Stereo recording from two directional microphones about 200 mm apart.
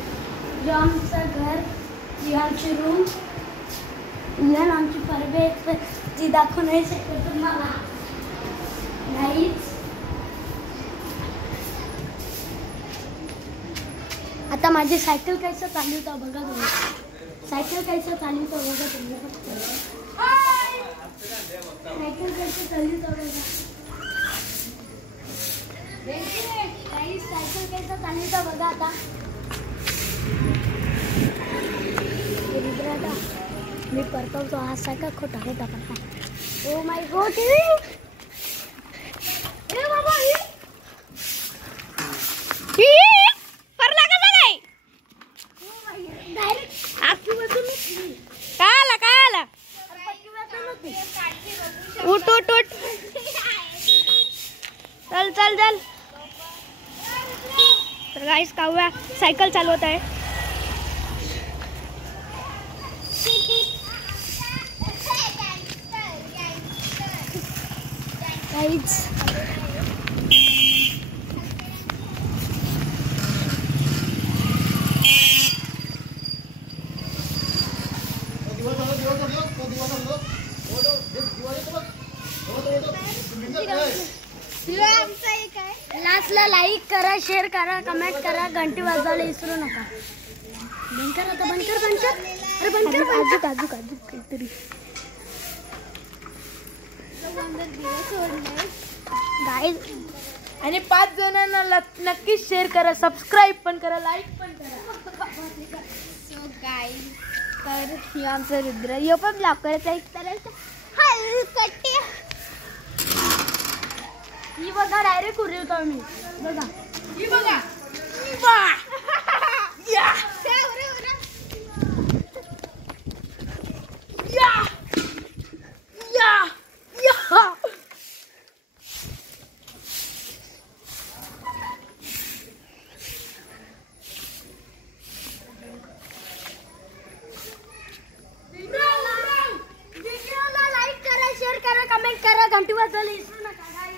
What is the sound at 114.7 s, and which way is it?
Speech, centre (ahead or behind).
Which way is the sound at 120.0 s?
15° right (ahead or behind).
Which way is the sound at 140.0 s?
15° right (ahead or behind).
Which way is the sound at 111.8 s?
35° left (ahead or behind).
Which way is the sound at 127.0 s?
20° left (ahead or behind).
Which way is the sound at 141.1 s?
15° right (ahead or behind).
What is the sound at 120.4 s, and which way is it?
Children playing, 45° right (ahead or behind).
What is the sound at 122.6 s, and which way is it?
Clip-clop, 20° right (ahead or behind).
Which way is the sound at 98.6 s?
55° right (ahead or behind).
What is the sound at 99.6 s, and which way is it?
A child's voice, 20° left (ahead or behind).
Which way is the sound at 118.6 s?
Centre (ahead or behind).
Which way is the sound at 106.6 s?
45° left (ahead or behind).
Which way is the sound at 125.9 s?
Centre (ahead or behind).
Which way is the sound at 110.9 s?
15° left (ahead or behind).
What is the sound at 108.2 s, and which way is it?
A woman's voice, 15° left (ahead or behind).